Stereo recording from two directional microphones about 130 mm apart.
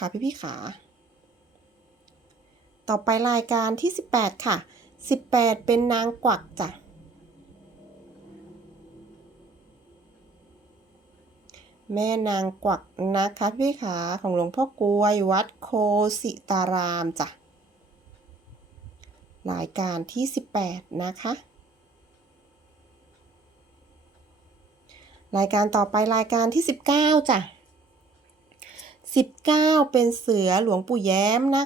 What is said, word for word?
ค่ะพี่ๆขาต่อไปรายการที่สิบแปดค่ะสิบแปดเป็นนางกวักจ้ะแม่นางกวักนะคะพี่ขาของหลวงพ่อกลวยวัดโคสิตารามจ้ะรายการที่สิบแปดนะคะรายการต่อไปรายการที่สิบเก้าจ้ะสิบเก้าเป็นเสือหลวงปู่แย้มนะ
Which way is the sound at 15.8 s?
25° right (ahead or behind).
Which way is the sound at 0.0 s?
35° right (ahead or behind).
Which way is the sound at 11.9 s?
30° right (ahead or behind).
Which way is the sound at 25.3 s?
30° right (ahead or behind).